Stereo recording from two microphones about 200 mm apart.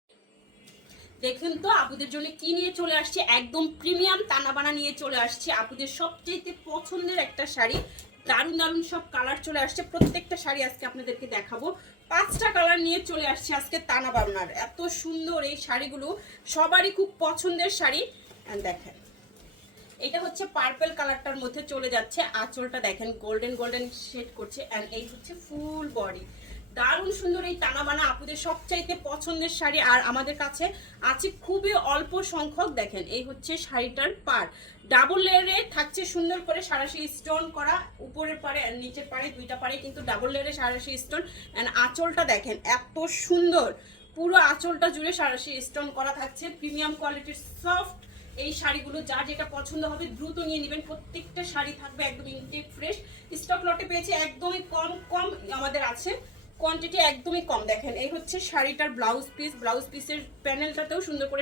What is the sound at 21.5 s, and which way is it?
A woman's voice, 20° left (ahead or behind).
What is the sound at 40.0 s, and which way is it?
A woman's voice, 20° left (ahead or behind).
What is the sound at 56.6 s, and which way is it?
A woman's voice, 20° left (ahead or behind).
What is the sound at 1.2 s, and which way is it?
A woman's voice, 20° left (ahead or behind).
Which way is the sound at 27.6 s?
20° left (ahead or behind).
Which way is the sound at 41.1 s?
20° left (ahead or behind).